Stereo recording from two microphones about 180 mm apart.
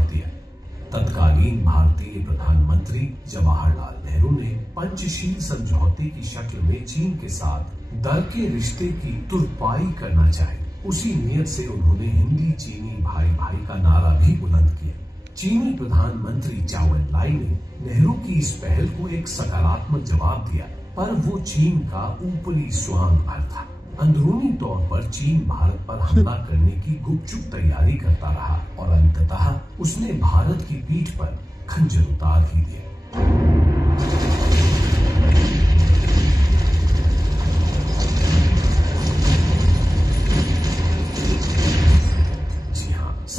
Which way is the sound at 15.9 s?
20° right (ahead or behind).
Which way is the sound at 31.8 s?
20° right (ahead or behind).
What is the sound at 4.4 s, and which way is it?
A man's voice, 20° right (ahead or behind).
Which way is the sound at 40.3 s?
20° right (ahead or behind).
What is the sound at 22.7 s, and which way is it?
Speech, 20° right (ahead or behind).